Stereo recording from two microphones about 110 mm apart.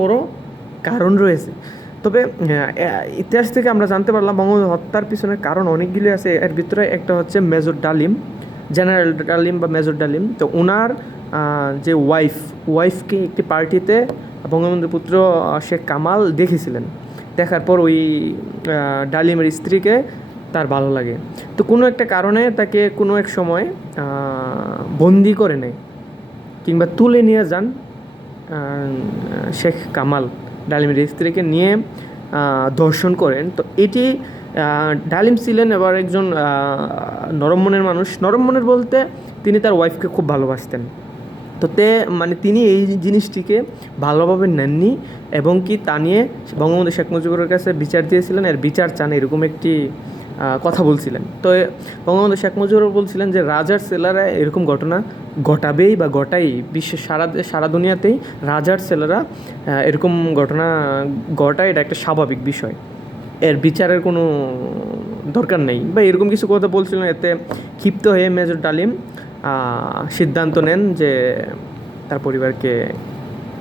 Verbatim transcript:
বড় কারণ রয়েছে। তবে ইতিহাস থেকে আমরা জানতে পারলাম বঙ্গবন্ধু হত্যার পিছনে কারণ অনেকগুলি আছে। এর ভিতরে একটা হচ্ছে মেজর ডালিম, জেনারেল ডালিম বা মেজর ডালিম। তো ওনার যে ওয়াইফ ওয়াইফকে একটি পার্টিতে বঙ্গবন্ধুর পুত্র শেখ কামাল দেখেছিলেন, দেখার পর ওই ডালিমের স্ত্রীকে তার ভালো লাগে। তো কোনো একটা কারণে তাকে কোনো এক সময় বন্দি করে নেয় কিংবা তুলে নিয়ে যান শেখ কামাল, ডালিমের স্ত্রীকে নিয়ে দর্শন করেন। তো এটি ডালিম ছিলেন এবার একজন নরম মনের মানুষ। নরম মনের বলতে তিনি তার ওয়াইফকে খুব ভালোবাসতেন। তো তে মানে তিনি এই জিনিসটিকে ভালোভাবে নেননি এবং কি তা নিয়ে বঙ্গবন্ধু শেখ মুজিবুরের কাছে বিচার দিয়েছিলেন, এর বিচার চান এরকম একটি কথা বলছিলেন। তো বঙ্গবন্ধু শেখ মুজিবুর বলছিলেন যে রাজার ছেলেরা এরকম ঘটনা ঘটাবেই বা ঘটাই, বিশ্বের সারা সারা দুনিয়াতেই রাজার ছেলেরা এরকম ঘটনা ঘটায়, এটা একটা স্বাভাবিক বিষয়, এর বিচারের কোনো দরকার নেই বা এরকম কিছু কথা বলছিলেন। এতে ক্ষিপ্ত হয়ে মেজর ডালিম সিদ্ধান্ত নেন যে তার পরিবারকে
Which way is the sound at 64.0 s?
50° left (ahead or behind).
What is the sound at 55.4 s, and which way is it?
Speech, 30° left (ahead or behind).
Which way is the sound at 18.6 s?
30° left (ahead or behind).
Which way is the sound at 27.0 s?
50° left (ahead or behind).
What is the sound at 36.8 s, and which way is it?
Speech, 30° left (ahead or behind).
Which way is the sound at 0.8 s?
35° left (ahead or behind).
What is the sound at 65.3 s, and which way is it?
Speech, 30° left (ahead or behind).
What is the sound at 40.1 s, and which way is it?
Speech, 25° left (ahead or behind).